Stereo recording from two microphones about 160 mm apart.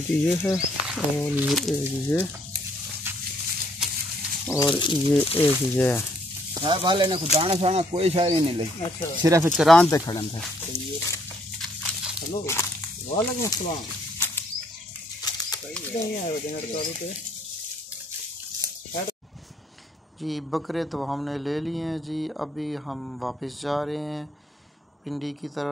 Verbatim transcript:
ये है और ये एक ये और ये एक ये है भाले ने दाना शाना कोई शायद नहीं लगी। अच्छा। सिर्फ चरान पे खड़न था। हेलो वालेकुम अस्सलाम। जी बकरे तो हमने ले लिए हैं जी, अभी हम वापस जा रहे हैं पिंडी की तरफ।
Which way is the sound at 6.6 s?
30° right (ahead or behind).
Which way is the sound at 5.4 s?
15° left (ahead or behind).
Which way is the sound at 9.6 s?
Centre (ahead or behind).